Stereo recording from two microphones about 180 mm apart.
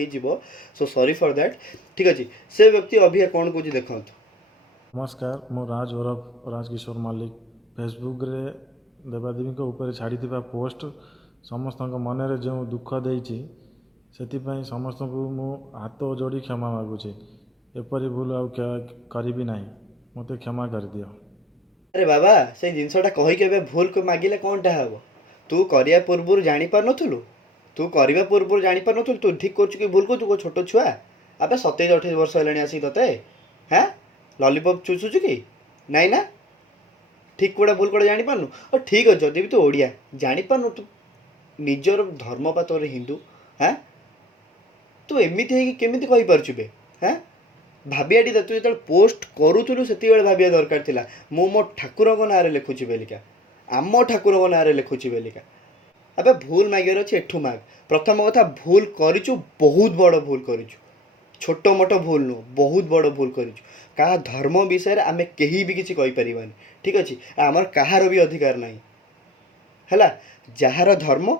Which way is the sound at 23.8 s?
50° left (ahead or behind).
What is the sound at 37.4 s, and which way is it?
Speech, 45° left (ahead or behind).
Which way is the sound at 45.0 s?
45° left (ahead or behind).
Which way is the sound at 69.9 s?
45° left (ahead or behind).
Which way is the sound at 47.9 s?
50° left (ahead or behind).